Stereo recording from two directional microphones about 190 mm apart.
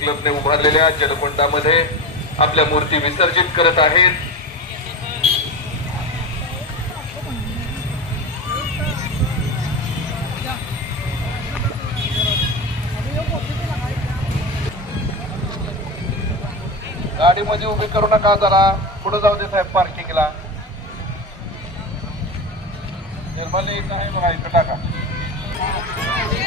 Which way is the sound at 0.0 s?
25° left (ahead or behind).